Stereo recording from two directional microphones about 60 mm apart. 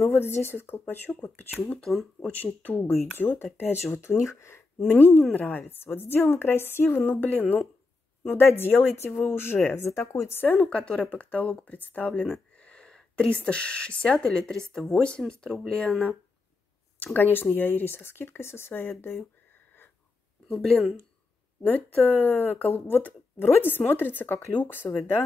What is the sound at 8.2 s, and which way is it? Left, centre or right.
A woman's voice, left.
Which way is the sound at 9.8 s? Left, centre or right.
Left.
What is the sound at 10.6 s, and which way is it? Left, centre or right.
Speech, centre.